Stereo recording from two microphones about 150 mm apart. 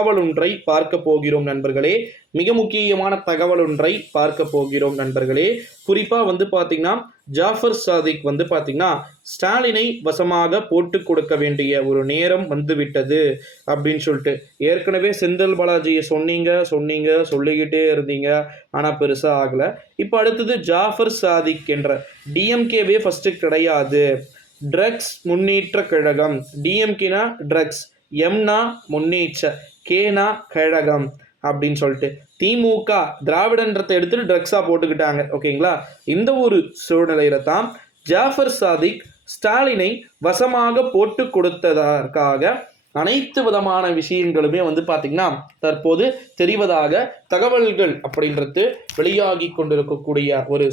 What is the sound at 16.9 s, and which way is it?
Speech, 20° right (ahead or behind).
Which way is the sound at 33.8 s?
20° right (ahead or behind).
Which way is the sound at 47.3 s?
30° right (ahead or behind).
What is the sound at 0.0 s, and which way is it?
Speech, 20° right (ahead or behind).